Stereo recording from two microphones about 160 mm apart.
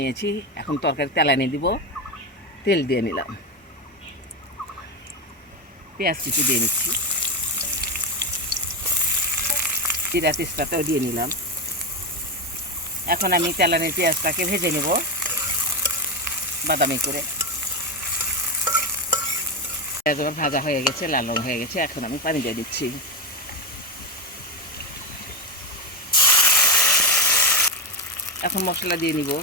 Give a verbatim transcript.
নিয়েছি। এখন তরকারি তেলানি দিব, তেল দিয়ে নিলাম, পেঁয়াজ কুচি দিয়ে নিচ্ছি, জিরা তেজপাতাও দিয়ে নিলাম। এখন আমি তেলানির পেঁয়াজটাকে ভেজে নেব বাদামি করে। পেঁয়াজ আমার ভাজা হয়ে গেছে, লাল রঙ হয়ে গেছে। এখন আমি পানি দিয়ে দিচ্ছি। এখন মশলা দিয়ে নিব।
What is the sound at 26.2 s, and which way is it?
Mechanisms, 20° left (ahead or behind).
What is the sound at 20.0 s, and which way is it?
Stir, 60° left (ahead or behind).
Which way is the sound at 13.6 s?
90° right.